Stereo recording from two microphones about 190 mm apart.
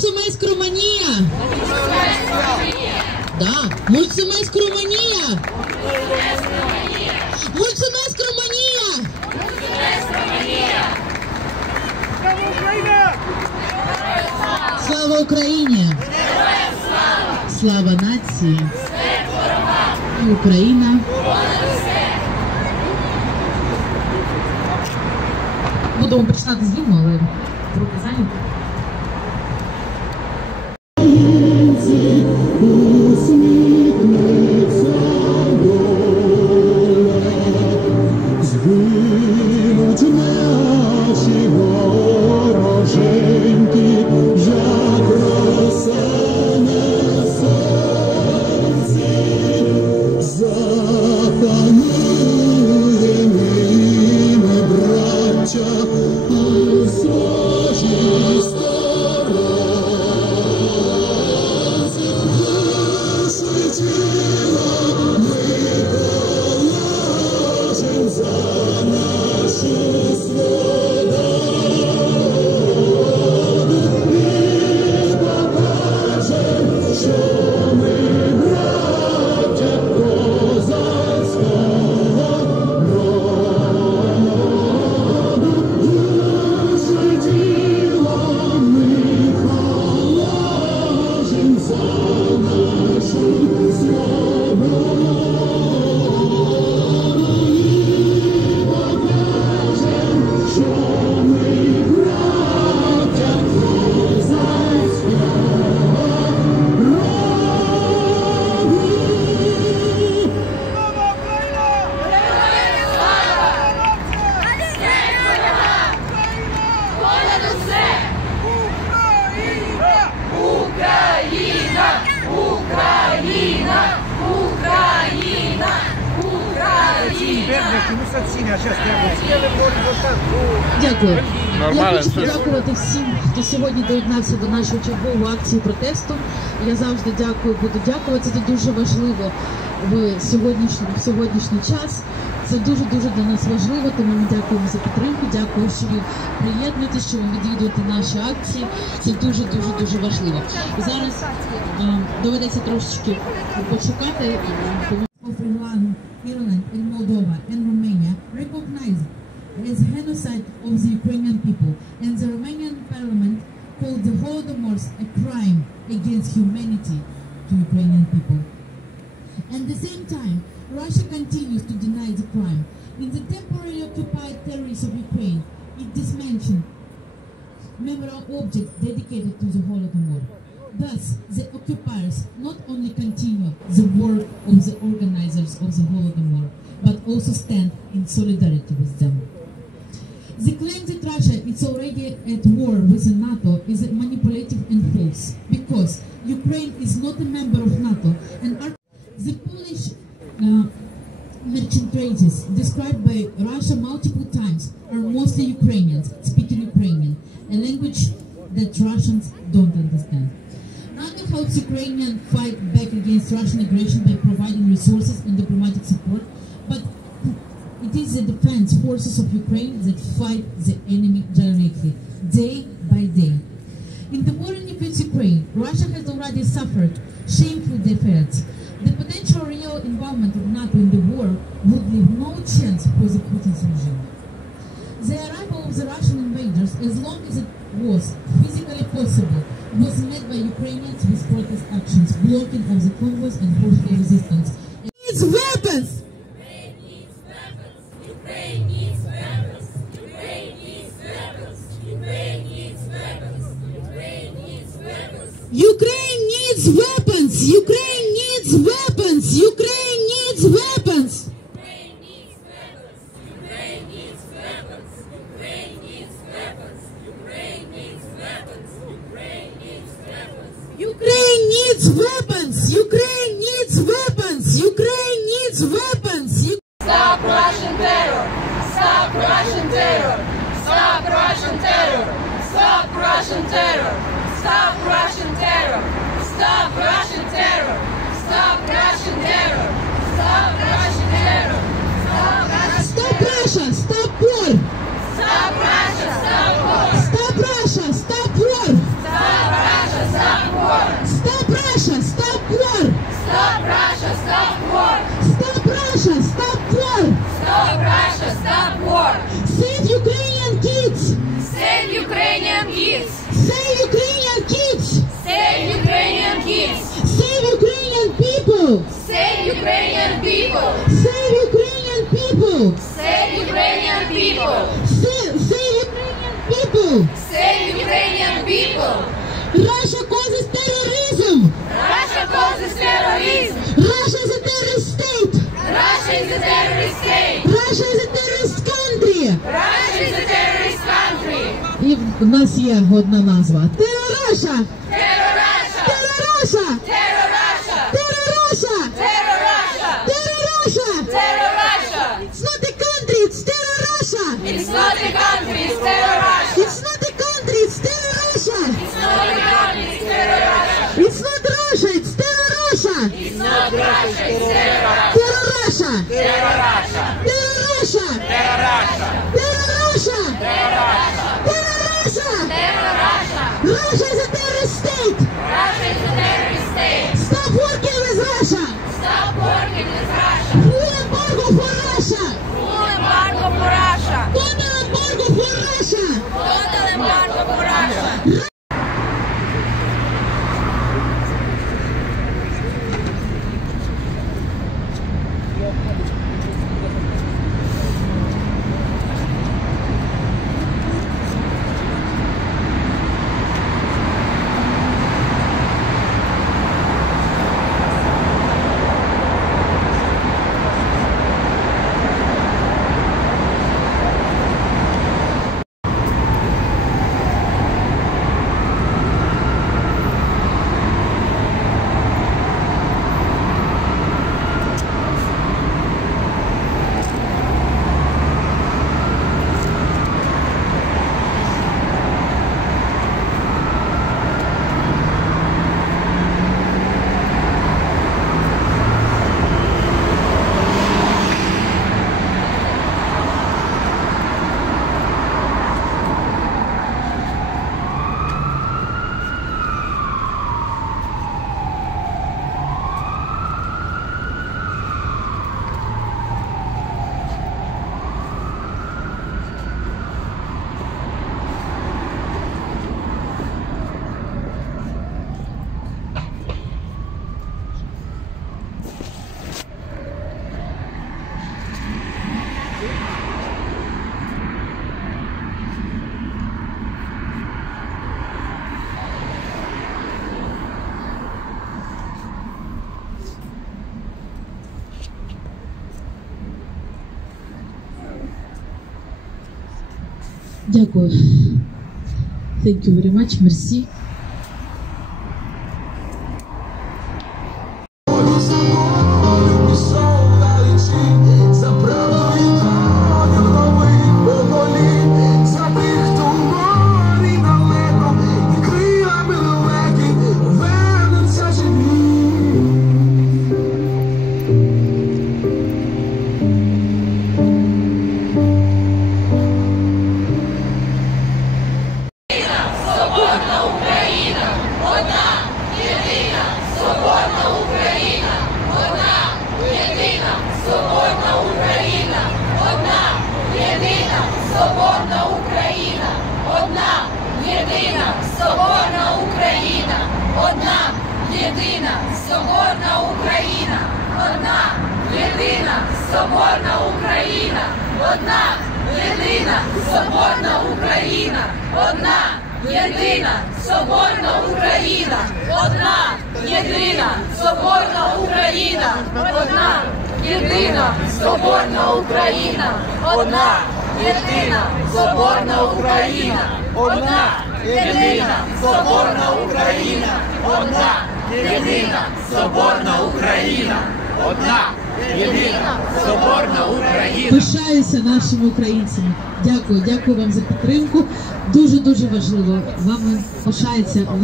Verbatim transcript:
Mulțumesc, România! Da, mulțumesc, România! Mulțumesc, România! Mulțumesc, România! Слава Україні! Слава нації! Україна! Будемо починати з гімну, але руки зайняті. Дякую. Я хочу подякувати всім, хто сьогодні доєднався до нашої чергової акції протесту. Я завжди дякую, буду дякувати. Це дуже важливо в сьогоднішній, в сьогоднішній час. Це дуже-дуже для нас важливо, тому ми дякуємо за підтримку, дякую, що ви приєднуєтеся, що ви відвідуєте наші акції. Це дуже-дуже-дуже важливо. І зараз е, доведеться трошечки почекати. Ireland and Moldova and Romania recognize as genocide of the Ukrainian people, and the Romanian parliament called the Holodomor a crime against humanity to Ukrainian people. At the same time, Russia continues to deny the crime. In the temporarily occupied territories of Ukraine, it dismantled memorial objects dedicated to the Holodomor. Thus, the occupiers not only continue the work of the organizers of the Holodomor, but also stand in solidarity with them. The claim that Russia is already at war with NATO is manipulative and false, because Ukraine is not a member of NATO, and the Polish uh, merchant traders described by Russia multiple times are mostly Ukrainians, speaking Ukrainian, a language that Russians don't understand. NATO helps Ukrainians fight back against Russian aggression by providing resources and diplomatic support, but it is the defense forces of Ukraine that fight the enemy directly, day by day. In the war against Ukraine, Russia has already suffered shameful defeats. The potential real involvement of NATO in the war would leave no chance for the Putin's regime. The arrival of the Russian invaders, as long as it was physically possible, was met by Ukrainians with protest actions, blocking of the convoys and forceful resistance. It needs weapons! Ukraine needs weapons! Ukraine needs weapons! Ukraine needs weapons! Ukraine needs weapons! Ukraine needs weapons! Ukraine needs weapons! Ukraine needs weapons! Ukraine needs weapons! Ukraine needs weapons! Ukraine needs weapons! Ukraine needs weapons! Ukraine needs weapons! Ukraine needs weapons! Ukraine needs weapons! Ukraine needs weapons! Ukraine needs weapons! Stop Russian terror! Stop Russian terror! Stop Russian terror! Stop Russian terror! Stop Russian terror! Stop Russian terror! Stop Russian terror! Stop Russian terror! Stop Russia! Stop war! Stop Russia, stop war! Stop Russia, stop war! Stop Russia, stop war! Stop Russia, stop war! Stop Russia, stop war! Stop Russia, stop war! Stop Russia, stop war! Save Ukrainian kids! Save Ukrainian kids! Save Ukrainian kids! Save Ukrainian kids! Save Ukrainian people! Save Ukrainian people! Save Ukrainian people! Save Ukrainian people! Save, save Ukrainian people! Save Ukrainian people! Russia causes terrorism! Russia causes terrorism! Russia is a terrorist state! Russia is a terrorist state! Russia is a terrorist country! Russia is a terrorist country! І в нас є одна назва. Террораша! Террораша! Террораша! Террораша! Террораша! Terror-Russia! Terror-Russia! Terror-Russia! It's not a country, it's Terror-Russia! It's not a country, it's Terror-Russia! It's not a country, it's Terror-Russia! It's not a country, it's Terror-Russia! It's not Russia, it's Terror-Russia! It's not Russia, it's Terror-Russia! Terror-Russia! Terror-Russia! Terror-Russia! Terror-Russia! Terror-Russia! Terror-Russia! Terror-Russia! Russia is a terrorist state! Russia is a terrorist state! Stop working with Russia! Stop working with Russia! Full embargo for Russia! Full embargo for Russia! Total embargo for Russia! Total embargo for Russia! Дякую. Thank you very much. Merci. Єдина, соборна Україна, одна, єдина, соборна Україна, одна, єдина, соборна Україна, одна, єдина, соборна Україна, одна, єдина, соборна Україна, одна, єдина, соборна Україна, одна, єдина, соборна Україна, одна, єдина, соборна Україна, одна, єдина, соборна Україна, одна, єдина, соборна Україна. Пишаюся нашими українцями. Дякую, дякую вам за підтримку. Дуже-дуже важливо. Вами пишається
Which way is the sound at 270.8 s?
55° left (ahead or behind).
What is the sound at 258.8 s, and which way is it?
Music, 35° left (ahead or behind).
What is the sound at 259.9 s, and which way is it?
Child singing, 30° left (ahead or behind).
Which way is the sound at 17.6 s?
40° right (ahead or behind).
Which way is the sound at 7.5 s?
25° right (ahead or behind).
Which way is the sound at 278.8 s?
60° right (ahead or behind).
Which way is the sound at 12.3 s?
55° right (ahead or behind).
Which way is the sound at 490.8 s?
30° right (ahead or behind).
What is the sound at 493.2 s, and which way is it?
A woman's voice, 60° right (ahead or behind).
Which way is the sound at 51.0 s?
15° left (ahead or behind).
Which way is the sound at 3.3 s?
25° right (ahead or behind).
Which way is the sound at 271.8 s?
15° left (ahead or behind).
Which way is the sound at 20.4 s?
45° right (ahead or behind).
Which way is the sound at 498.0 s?
25° right (ahead or behind).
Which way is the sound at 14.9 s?
20° right (ahead or behind).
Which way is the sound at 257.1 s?
40° left (ahead or behind).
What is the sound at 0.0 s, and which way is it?
Speech, 30° right (ahead or behind).